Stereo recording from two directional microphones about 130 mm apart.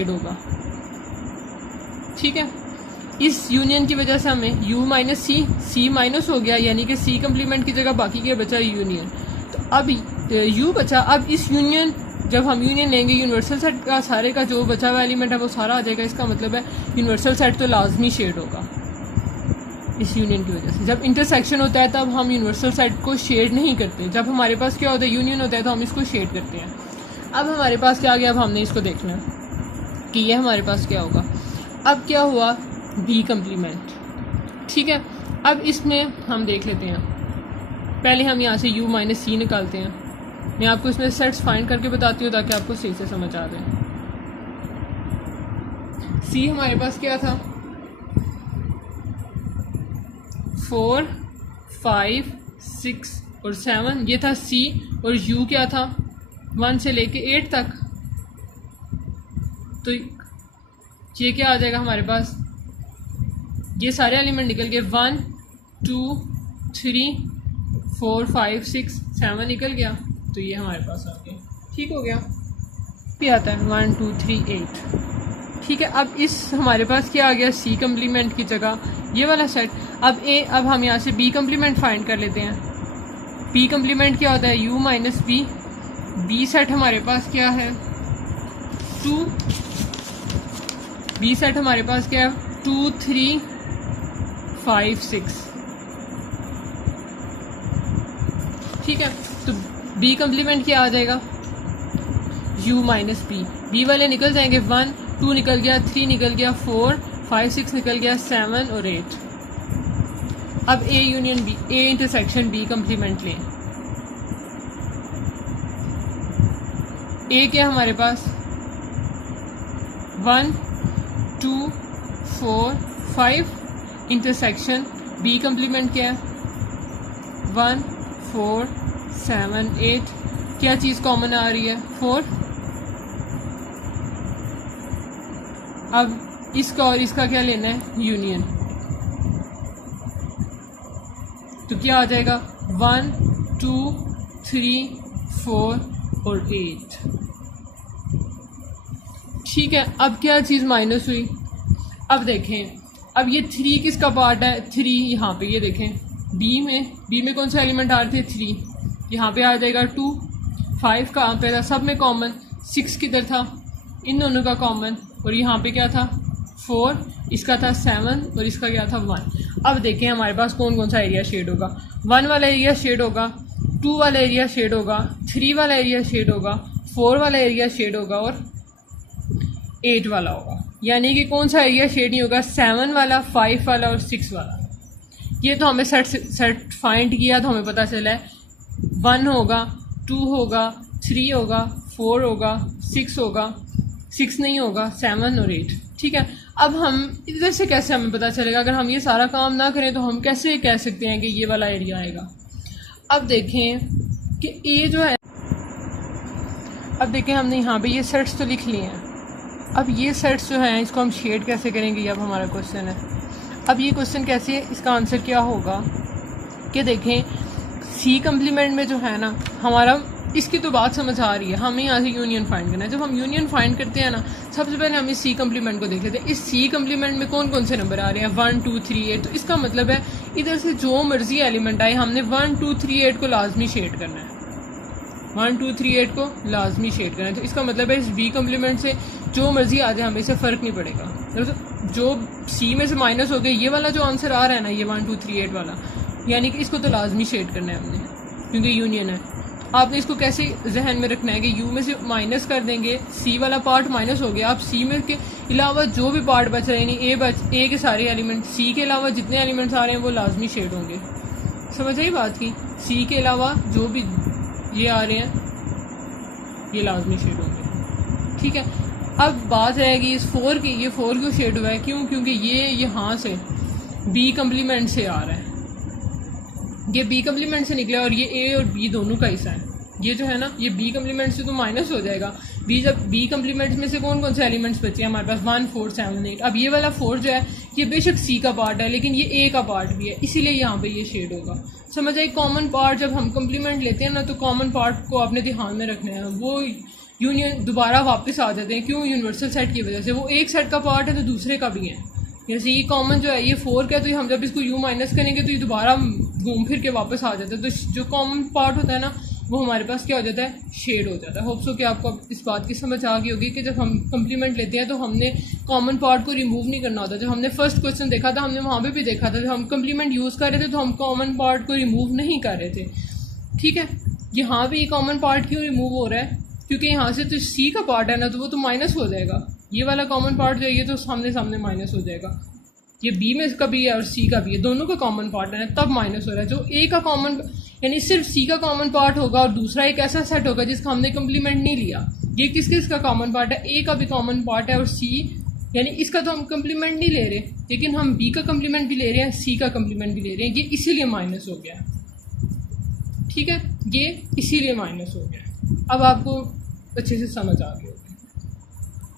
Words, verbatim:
होगा, ठीक है। इस यूनियन की वजह से हमें u माइनस सी, सी माइनस हो गया, यानी कि c कंप्लीमेंट की जगह बाकी क्या बचा, यूनियन। तो अब u बचा, अब इस यूनियन जब हम यूनियन लेंगे यूनिवर्सल सेट का सारे का जो बचा हुआ एलिमेंट है वो सारा आ जाएगा। इसका मतलब है यूनिवर्सल सेट तो लाजमी शेड होगा इस यूनियन की वजह से। जब इंटरसेक्शन होता है तब हम यूनिवर्सल सेट को शेड नहीं करते, जब हमारे पास क्या होता है यूनियन होता है तो हम इसको शेड करते हैं। अब हमारे पास क्या आ गया, अब हमने इसको देखना है कि ये हमारे पास क्या होगा। अब क्या हुआ, बी कंप्लीमेंट, ठीक है। अब इसमें हम देख लेते हैं, पहले हम यहाँ से u माइनस सी निकालते हैं। मैं आपको इसमें सेट्स फाइंड करके बताती हूँ ताकि आपको सही से समझ आ जाए। c हमारे पास क्या था, फोर, फाइव, सिक्स और सेवन, ये था c। और u क्या था, वन से लेके एट तक। तो ये क्या आ जाएगा हमारे पास, ये सारे एलिमेंट निकल गए, one, to, three, four, five, six, seven निकल गया। तो ये हमारे पास आ गया, ठीक हो गया। भी आता है वन, टू, थ्री, एट, ठीक है। अब इस हमारे पास क्या आ गया, सी कंप्लीमेंट की जगह ये वाला सेट। अब ए, अब हम यहाँ से बी कंप्लीमेंट फाइंड कर लेते हैं। बी कंप्लीमेंट क्या होता है, you minus B. B set हमारे पास क्या है, टू। बी सेट हमारे पास क्या है, टू, थ्री, फाइव, सिक्स, ठीक है। तो बी कंप्लीमेंट क्या आ जाएगा, u माइनस बी। बी वाले निकल जाएंगे, वन, टू निकल गया, थ्री निकल गया, फोर, फाइव, सिक्स निकल गया, सेवन और एट। अब A union B, A intersection B complement लें। ए क्या हमारे पास, one, to, four, five, intersection B complement क्या है, वन, फोर, सेवन, एट। क्या चीज़ कॉमन आ रही है, फोर। अब इसका और इसका क्या लेना है, यूनियन। तो क्या आ जाएगा, वन, टू, थ्री, फोर और एट, ठीक है। अब क्या चीज़ माइनस हुई, अब देखें, अब ये थ्री किसका पार्ट है, थ्री यहाँ पे, ये देखें बी में, बी में कौन से एलिमेंट आ रहे थे, थ्री, यहाँ पे आ जाएगा टू। फाइव कहाँ पे था, सब में कॉमन। सिक्स किधर था, इन दोनों का कॉमन। और यहाँ पे क्या था, फोर, इसका था सेवन और इसका क्या था, वन। अब देखें हमारे पास कौन कौन सा एरिया शेड होगा। वन वाला एरिया शेड होगा, टू वाला एरिया शेड होगा, थ्री वाला एरिया शेड होगा, फोर वाला एरिया शेड होगा और एट वाला होगा। यानी कि कौन सा एरिया शेड नहीं होगा, सेवन वाला, फाइव वाला और सिक्स वाला। ये तो हमें सेट सेट फाइंड किया तो हमें पता चला है वन होगा, टू होगा, थ्री होगा, फोर होगा, सिक्स होगा, सिक्स नहीं होगा, सेवन और एट। ठीक है, अब हम इधर से कैसे हमें पता चलेगा? अगर हम ये सारा काम ना करें तो हम कैसे कह सकते हैं कि ये वाला एरिया आएगा? अब देखें कि ए जो है, अब देखें हमने यहाँ पे ये सेट्स तो लिख लिए हैं। अब ये सेट्स जो हैं इसको हम शेड कैसे करेंगे, ये अब हमारा क्वेश्चन है। अब ये क्वेश्चन कैसे, इसका आंसर क्या होगा कि देखें सी कम्प्लीमेंट में जो है ना हमारा, इसकी तो बात समझ आ रही है, हमें यहाँ से यूनियन फाइंड करना है। जब हम यूनियन फाइंड करते हैं ना, सबसे पहले हम इस सी कम्प्लीमेंट को देख लेते हैं। इस सी कम्प्लीमेंट में कौन कौन से नंबर आ रहे हैं, वन टू थ्री एट। तो इसका मतलब है इधर से जो मर्जी एलिमेंट आए हमने वन टू थ्री एट को लाजमी शेड करना है, वन टू थ्री एट को लाजमी शेड करना है। तो इसका मतलब है इस बी कम्प्लीमेंट से जो मर्जी आ जाए हमें इससे फ़र्क नहीं पड़ेगा। तो जो सी में से माइनस हो गया, ये वाला जो आंसर आ रहा है ना, ये वन टू थ्री एट वाला, यानी कि इसको तो लाजमी शेड करना है हमने, क्योंकि यूनियन है। आपने इसको कैसे जहन में रखना है कि यू में से माइनस कर देंगे, सी वाला पार्ट माइनस हो गया, आप सी में के अलावा जो भी पार्ट बच रहे हैं, यानी ए बच ए के सारे एलिमेंट, सी के अलावा जितने एलिमेंट्स आ रहे हैं वो लाजमी शेड होंगे। समझ आई बात की? सी के अलावा जो भी ये आ रहे हैं ये लाजमी शेड होंगे। ठीक है, अब बात रहेगी इस फोर की। ये फोर क्यों शेड हुआ है? क्यों? क्योंकि ये यहाँ से बी कम्प्लीमेंट से आ रहा है, ये बी कम्प्लीमेंट से निकला और ये ए और बी दोनों का हिस्सा है। ये जो है ना, ये बी कम्प्लीमेंट से तो माइनस हो जाएगा। बी जब बी कम्प्लीमेंट्स में से कौन कौन से एलिमेंट्स बचे हैं हमारे पास, वन फोर सेवन एट। अब ये वाला फोर जो है ये बेशक सी का पार्ट है, लेकिन ये ए का पार्ट भी है, इसीलिए यहाँ पे ये शेड होगा। समझ आई? कॉमन पार्ट जब हम कम्प्लीमेंट लेते हैं ना, तो कॉमन पार्ट को आपने ध्यान में रखना है, वो यूनियन दोबारा वापस आ जाते हैं। क्यों? यूनिवर्सल सेट की वजह से। वो एक सेट का पार्ट है तो दूसरे का भी है। जैसे ये कॉमन जो है ये फोर का है, तो हम जब इसको यू माइनस करेंगे तो ये दोबारा घूम फिर के वापस आ जाता है। तो जो कॉमन पार्ट होता है ना, वो हमारे पास क्या हो जाता है, शेड हो जाता है। होप सो कि आपको इस बात की समझ आ गई होगी कि जब हम कम्प्लीमेंट लेते हैं तो हमने कॉमन पार्ट को रिमूव नहीं करना होता। जब हमने फर्स्ट क्वेश्चन देखा था, हमने वहाँ पे भी देखा था, जब हम कम्प्लीमेंट यूज़ कर रहे थे तो हम कॉमन पार्ट को रिमूव नहीं कर रहे थे। ठीक है, यहाँ भी ये कॉमन पार्ट क्यों रिमूव हो रहा है? क्योंकि यहाँ से तो सी का पार्ट है ना, तो वो तो माइनस हो जाएगा। ये वाला कॉमन पार्ट जो है ये तो सामने सामने माइनस हो जाएगा। ये बी में का भी है और सी का भी है, दोनों का कॉमन पार्ट है, तब माइनस हो रहा है। जो ए का कॉमन, यानी सिर्फ सी का कॉमन पार्ट होगा और दूसरा एक ऐसा सेट होगा जिसका हमने कम्प्लीमेंट नहीं लिया। ये किस किस का कॉमन पार्ट है? ए का भी कॉमन पार्ट है और सी, यानी इसका तो हम कम्प्लीमेंट नहीं ले रहे, लेकिन हम बी का कम्प्लीमेंट भी ले रहे हैं, सी का कम्प्लीमेंट भी ले रहे हैं। ये इसीलिए माइनस हो गया। ठीक है, ये इसीलिए माइनस हो गया। अब आपको अच्छे से समझ आ गया।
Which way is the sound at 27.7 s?
25° left (ahead or behind).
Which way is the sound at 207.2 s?
Centre (ahead or behind).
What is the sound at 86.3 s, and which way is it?
A woman's voice, 25° left (ahead or behind).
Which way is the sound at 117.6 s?
30° left (ahead or behind).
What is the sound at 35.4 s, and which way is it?
Speech, 35° left (ahead or behind).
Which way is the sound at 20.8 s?
25° left (ahead or behind).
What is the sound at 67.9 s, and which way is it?
A woman's voice, 30° left (ahead or behind).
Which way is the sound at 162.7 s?
40° left (ahead or behind).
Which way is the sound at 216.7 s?
Centre (ahead or behind).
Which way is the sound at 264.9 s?
15° left (ahead or behind).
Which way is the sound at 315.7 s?
20° left (ahead or behind).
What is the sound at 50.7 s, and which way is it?
A woman's voice, 35° left (ahead or behind).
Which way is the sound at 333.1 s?
15° left (ahead or behind).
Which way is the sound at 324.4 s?
15° left (ahead or behind).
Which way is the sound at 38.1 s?
30° left (ahead or behind).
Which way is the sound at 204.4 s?
20° left (ahead or behind).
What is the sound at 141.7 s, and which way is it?
A woman's voice, 25° left (ahead or behind).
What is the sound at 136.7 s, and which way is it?
A woman's voice, 25° left (ahead or behind).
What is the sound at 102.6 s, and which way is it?
Speech, 30° left (ahead or behind).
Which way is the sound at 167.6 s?
25° left (ahead or behind).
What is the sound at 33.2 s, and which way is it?
Speech, 40° left (ahead or behind).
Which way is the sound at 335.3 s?
15° left (ahead or behind).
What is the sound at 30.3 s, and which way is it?
Speech, 30° left (ahead or behind).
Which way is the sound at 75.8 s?
20° left (ahead or behind).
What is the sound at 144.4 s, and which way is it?
A woman's voice, 20° left (ahead or behind).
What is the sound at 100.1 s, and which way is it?
Speech, 30° left (ahead or behind).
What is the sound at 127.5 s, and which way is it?
A woman's voice, 25° left (ahead or behind).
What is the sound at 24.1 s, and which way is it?
A woman's voice, 20° left (ahead or behind).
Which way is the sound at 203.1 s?
30° left (ahead or behind).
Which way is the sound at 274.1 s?
15° left (ahead or behind).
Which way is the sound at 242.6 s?
15° left (ahead or behind).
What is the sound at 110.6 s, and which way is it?
Speech, 25° left (ahead or behind).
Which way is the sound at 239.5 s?
20° left (ahead or behind).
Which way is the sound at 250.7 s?
10° left (ahead or behind).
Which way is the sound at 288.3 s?
15° left (ahead or behind).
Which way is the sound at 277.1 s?
15° left (ahead or behind).